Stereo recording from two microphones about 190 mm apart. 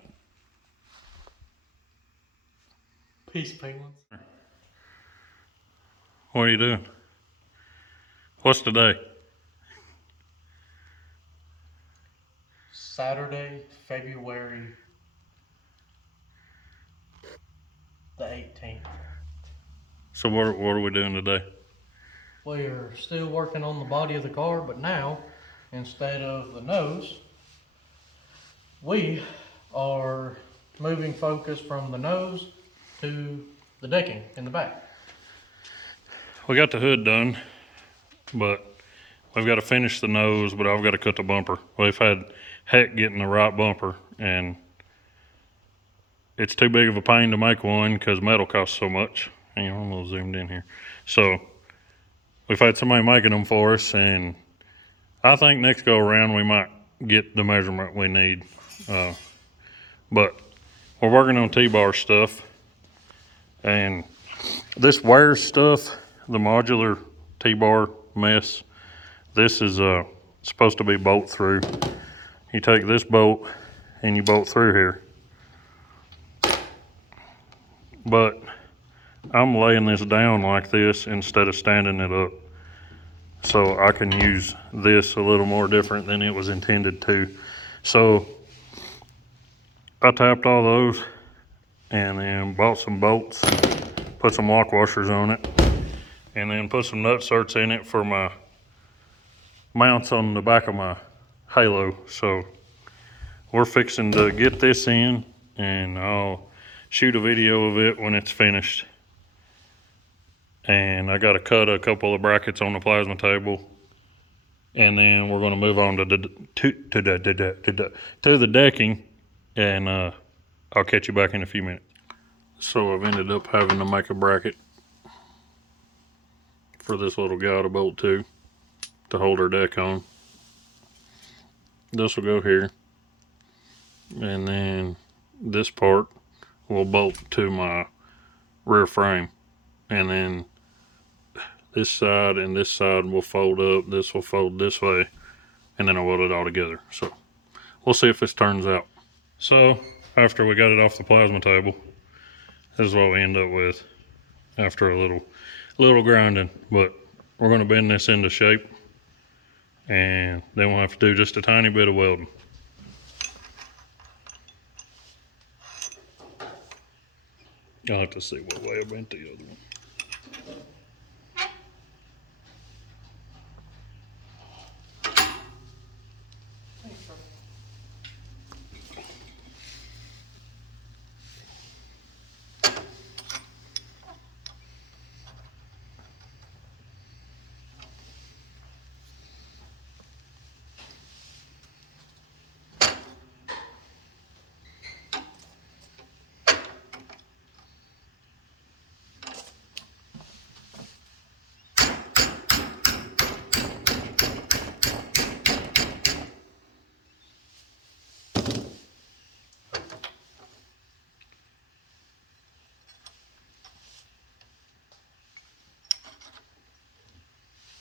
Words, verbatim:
Peace, penguins. What are you doing? What's today? Saturday, February the eighteenth. So what, what are we doing today? We are still working on the body of the car, but now, instead of the nose, we are moving focus from the nose to the decking in the back. We got the hood done, but we've got to finish the nose, but I've got to cut the bumper. We've had heck getting the right bumper, and it's too big of a pain to make one because metal costs so much. Hang on, I'm a little zoomed in here. So we've had somebody making them for us, and I think next go around we might get the measurement we need. Uh, but we're working on T-bar stuff, and this wire stuff, the modular T-bar mess, this is uh, supposed to be bolt through. You take this bolt and you bolt through here. But I'm laying this down like this instead of standing it up, so I can use this a little more different than it was intended to. So I tapped all those and then bought some bolts, put some lock washers on it, and then put some nut certs in it for my mounts on the back of my halo. So we're fixing to get this in, and I'll shoot a video of it when it's finished. And I got to cut a couple of brackets on the plasma table, and then we're going to move on to the to, to, the, to, the, to, the, to the decking, and uh, I'll catch you back in a few minutes. So I've ended up having to make a bracket for this little guy to bolt to to hold our deck on. This will go here, and then this part will bolt to my rear frame, and then this side and this side will fold up, this will fold this way, and then I'll weld it all together. So we'll see if this turns out. So after we got it off the plasma table, this is what we end up with after a little little grinding. But we're going to bend this into shape, and then we'll have to do just a tiny bit of welding. I'll have to see what way I bent the other one.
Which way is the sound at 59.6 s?
20° left (ahead or behind).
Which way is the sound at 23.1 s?
15° left (ahead or behind).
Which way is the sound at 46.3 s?
10° left (ahead or behind).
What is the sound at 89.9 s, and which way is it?
Speech, 10° left (ahead or behind).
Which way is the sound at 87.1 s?
20° left (ahead or behind).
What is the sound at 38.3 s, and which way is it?
Speech, 10° right (ahead or behind).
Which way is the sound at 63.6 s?
10° left (ahead or behind).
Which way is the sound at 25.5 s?
15° left (ahead or behind).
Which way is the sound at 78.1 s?
10° left (ahead or behind).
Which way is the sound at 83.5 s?
15° left (ahead or behind).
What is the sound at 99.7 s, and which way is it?
Speech, 10° left (ahead or behind).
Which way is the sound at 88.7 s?
15° left (ahead or behind).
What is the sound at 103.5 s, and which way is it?
Speech, 5° left (ahead or behind).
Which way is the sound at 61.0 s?
10° left (ahead or behind).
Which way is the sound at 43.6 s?
10° left (ahead or behind).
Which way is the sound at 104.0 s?
15° left (ahead or behind).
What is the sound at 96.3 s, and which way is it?
Speech, centre (ahead or behind).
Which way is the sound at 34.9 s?
20° left (ahead or behind).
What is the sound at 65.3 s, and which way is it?
Speech, 20° left (ahead or behind).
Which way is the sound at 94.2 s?
15° left (ahead or behind).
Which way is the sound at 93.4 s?
35° left (ahead or behind).